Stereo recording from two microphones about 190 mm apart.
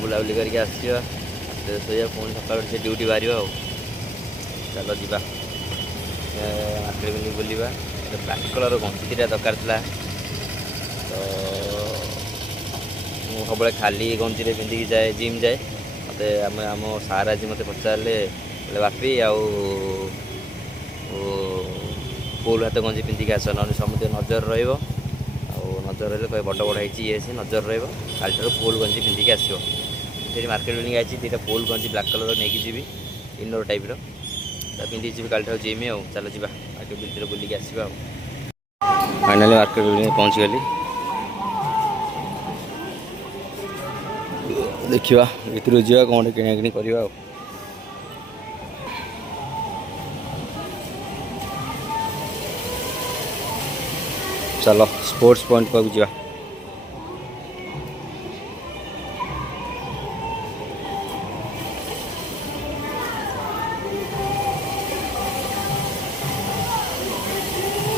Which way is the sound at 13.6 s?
Centre (ahead or behind).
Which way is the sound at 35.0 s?
5° left (ahead or behind).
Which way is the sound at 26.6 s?
5° left (ahead or behind).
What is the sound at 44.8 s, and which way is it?
A man's voice, 20° right (ahead or behind).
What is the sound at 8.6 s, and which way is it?
Speech, centre (ahead or behind).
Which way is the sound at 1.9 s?
5° left (ahead or behind).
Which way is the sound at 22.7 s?
Centre (ahead or behind).